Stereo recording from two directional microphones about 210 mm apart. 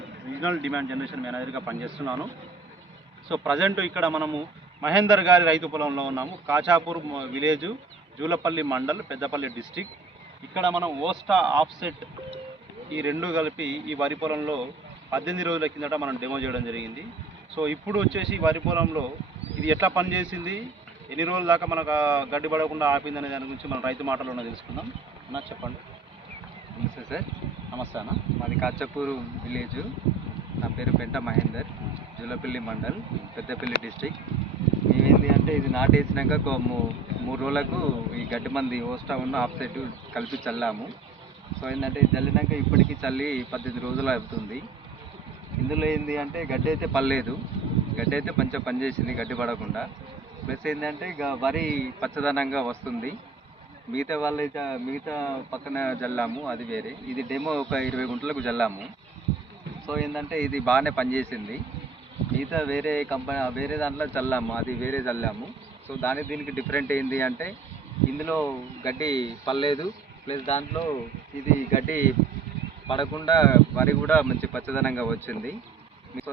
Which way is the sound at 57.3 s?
Centre (ahead or behind).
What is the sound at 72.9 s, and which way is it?
Speech, 20° left (ahead or behind).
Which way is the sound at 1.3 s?
10° right (ahead or behind).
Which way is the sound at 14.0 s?
15° right (ahead or behind).